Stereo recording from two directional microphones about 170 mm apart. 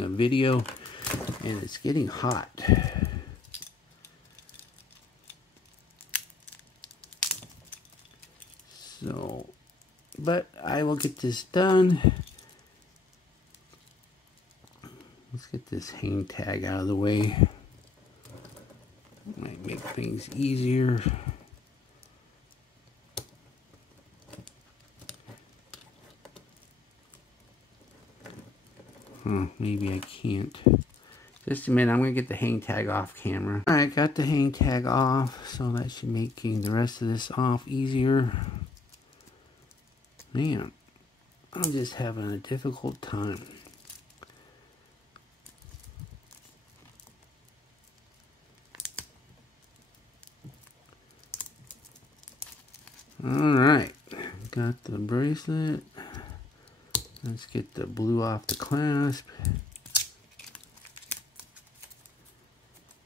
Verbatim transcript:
a video, and it's getting hot. So, but I will get this done. Let's get this hang tag out of the way. Might make things easier. Huh, maybe I can't. Just a minute, I'm going to get the hang tag off camera. Alright, got the hang tag off, so that should make getting the rest of this off easier. Man, I'm just having a difficult time. Alright, got the bracelet. Let's get the blue off the clasp.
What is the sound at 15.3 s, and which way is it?
Speech, 20° left (ahead or behind).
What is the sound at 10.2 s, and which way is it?
Speech, 25° left (ahead or behind).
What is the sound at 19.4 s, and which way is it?
Speech, 40° left (ahead or behind).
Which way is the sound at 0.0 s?
30° left (ahead or behind).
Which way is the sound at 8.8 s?
25° left (ahead or behind).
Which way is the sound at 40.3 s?
25° left (ahead or behind).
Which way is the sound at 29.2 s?
40° left (ahead or behind).